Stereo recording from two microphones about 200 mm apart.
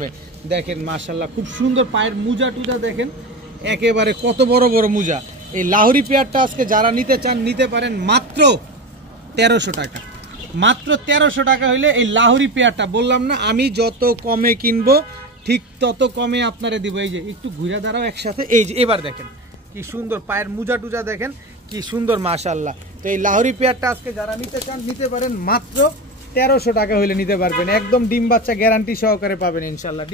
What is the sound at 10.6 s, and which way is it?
A man's voice, 70° right (ahead or behind).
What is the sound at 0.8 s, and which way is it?
A man's voice, 65° right (ahead or behind).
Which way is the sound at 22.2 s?
30° right (ahead or behind).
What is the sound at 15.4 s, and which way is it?
Speech, 60° right (ahead or behind).